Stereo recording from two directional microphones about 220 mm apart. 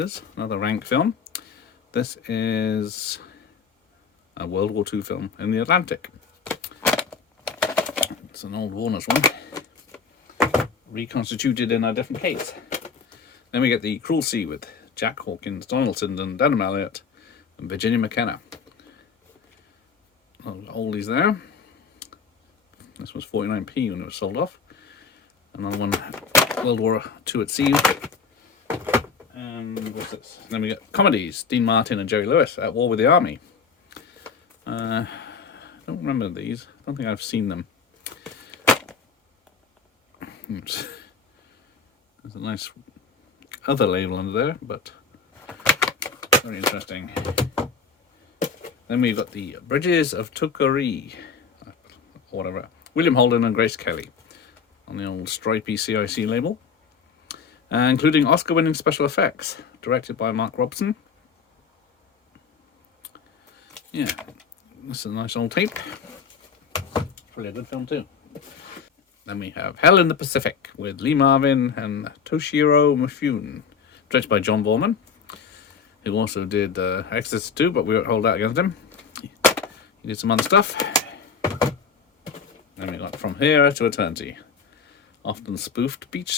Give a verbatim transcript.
Another Rank film. This is a World War Two film in the Atlantic. It's an old Warner's one, reconstituted in a different case. Then we get The Cruel Sea with Jack Hawkins, Donald Sinden, Denholm Elliott, and Virginia McKenna. Oldies there. This was forty-nine p when it was sold off. Another one, World War Two at Sea. And what's this? Then we get comedies, Dean Martin and Jerry Lewis, At War with the Army. Uh, I don't remember these. I don't think I've seen them. Oops. There's a nice other label under there, but very interesting. Then we've got The Bridges of Tookari, or whatever. William Holden and Grace Kelly on the old stripy C I C label. Uh, including Oscar-winning special effects, directed by Mark Robson. Yeah, this is a nice old tape. Really a good film too. Then we have Hell in the Pacific with Lee Marvin and Toshiro Mifune, directed by John Borman, who also did uh, Exorcist two, but we won't hold out against him. He did some other stuff. Then we got From Here to Eternity, often spoofed beach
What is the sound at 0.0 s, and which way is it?
Speech, 50° left (ahead or behind).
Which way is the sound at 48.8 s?
50° left (ahead or behind).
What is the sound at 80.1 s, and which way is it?
Speech, 50° left (ahead or behind).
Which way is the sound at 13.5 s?
50° left (ahead or behind).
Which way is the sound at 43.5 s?
45° left (ahead or behind).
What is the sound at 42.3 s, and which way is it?
Speech, 50° left (ahead or behind).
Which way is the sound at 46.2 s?
15° left (ahead or behind).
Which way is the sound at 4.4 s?
50° left (ahead or behind).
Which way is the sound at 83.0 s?
50° left (ahead or behind).